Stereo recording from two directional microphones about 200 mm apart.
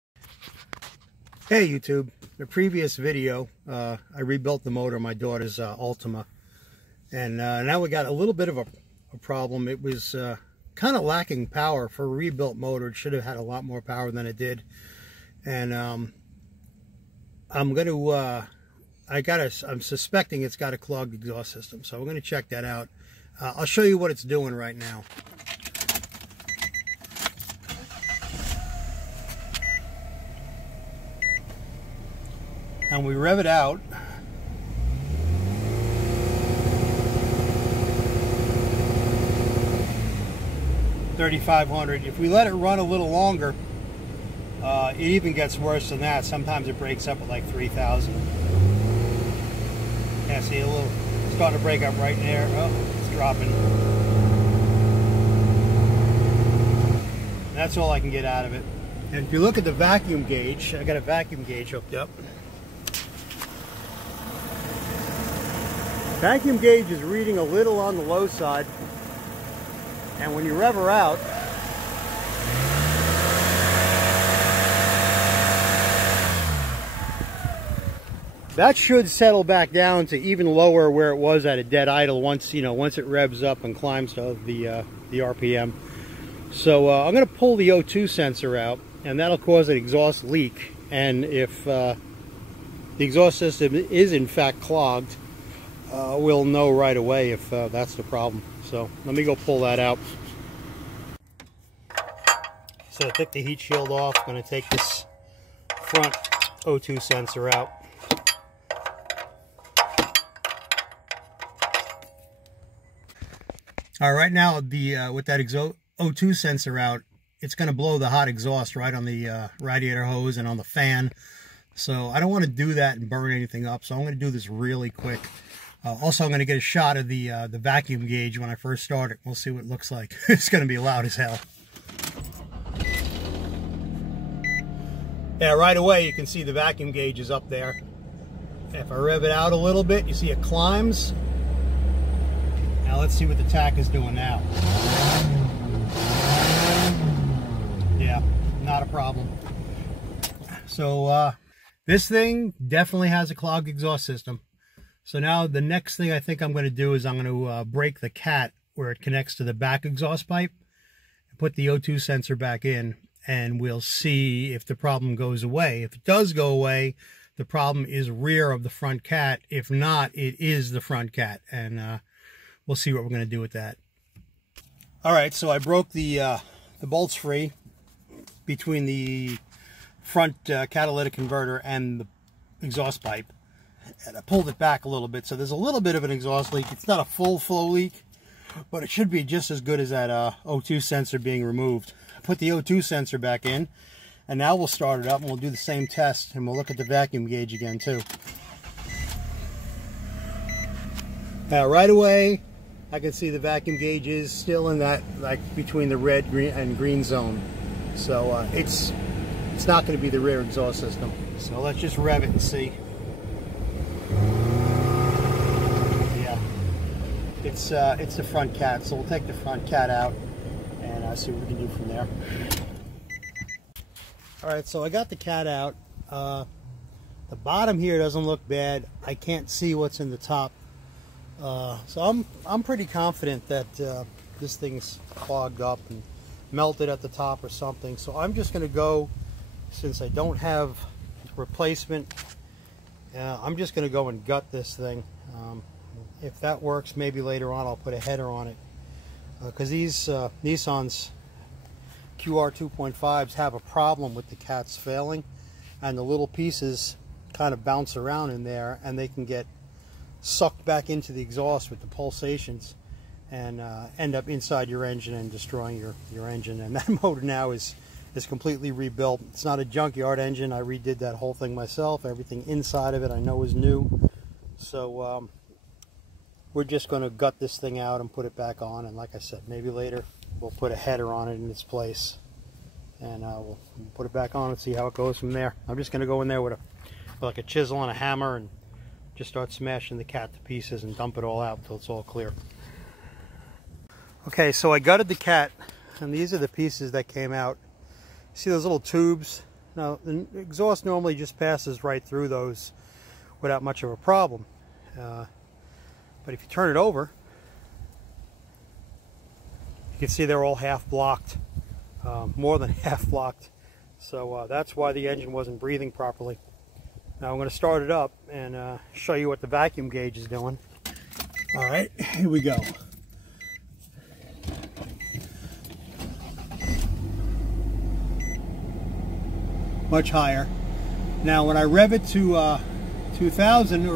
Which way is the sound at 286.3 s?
10° left (ahead or behind).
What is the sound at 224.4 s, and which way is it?
Speech, 15° right (ahead or behind).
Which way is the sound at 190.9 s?
5° left (ahead or behind).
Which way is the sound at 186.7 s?
5° left (ahead or behind).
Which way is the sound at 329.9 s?
Centre (ahead or behind).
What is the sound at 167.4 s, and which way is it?
Speech, 5° right (ahead or behind).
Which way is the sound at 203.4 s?
15° right (ahead or behind).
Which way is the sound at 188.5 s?
5° left (ahead or behind).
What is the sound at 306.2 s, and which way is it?
Speech, 15° right (ahead or behind).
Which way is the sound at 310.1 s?
10° right (ahead or behind).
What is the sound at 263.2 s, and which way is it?
Speech, 25° right (ahead or behind).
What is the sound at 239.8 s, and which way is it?
Speech, 20° right (ahead or behind).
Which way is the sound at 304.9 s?
Centre (ahead or behind).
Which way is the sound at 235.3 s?
15° right (ahead or behind).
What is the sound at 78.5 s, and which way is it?
Speech, 15° right (ahead or behind).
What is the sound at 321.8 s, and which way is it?
Speech, 15° right (ahead or behind).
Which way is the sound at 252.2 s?
20° right (ahead or behind).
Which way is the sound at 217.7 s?
Centre (ahead or behind).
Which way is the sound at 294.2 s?
10° right (ahead or behind).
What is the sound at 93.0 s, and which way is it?
Speech, 10° right (ahead or behind).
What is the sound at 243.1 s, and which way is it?
Speech, 20° right (ahead or behind).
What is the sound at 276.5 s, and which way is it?
Speech, 25° right (ahead or behind).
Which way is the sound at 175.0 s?
Centre (ahead or behind).